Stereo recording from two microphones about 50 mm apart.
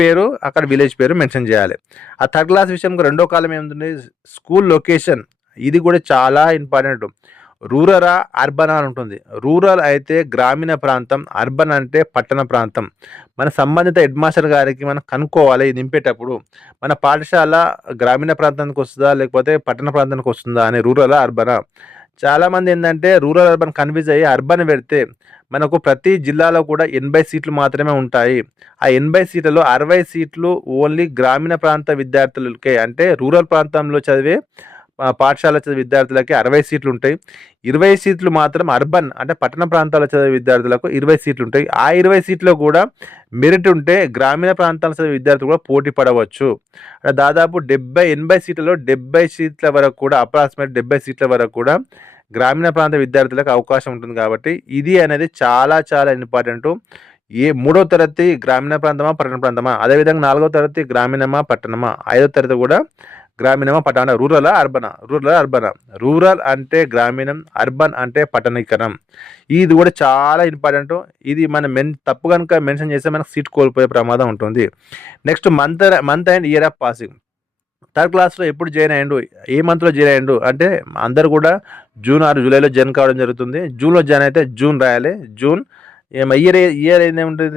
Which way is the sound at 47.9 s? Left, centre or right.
Centre.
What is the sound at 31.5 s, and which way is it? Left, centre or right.
A man's voice, centre.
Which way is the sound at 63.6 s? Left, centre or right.
Right.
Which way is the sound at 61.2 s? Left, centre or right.
Centre.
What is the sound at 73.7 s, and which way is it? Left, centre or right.
Speech, centre.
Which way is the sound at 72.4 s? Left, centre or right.
Right.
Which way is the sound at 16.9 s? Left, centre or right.
Centre.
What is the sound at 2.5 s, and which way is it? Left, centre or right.
Speech, left.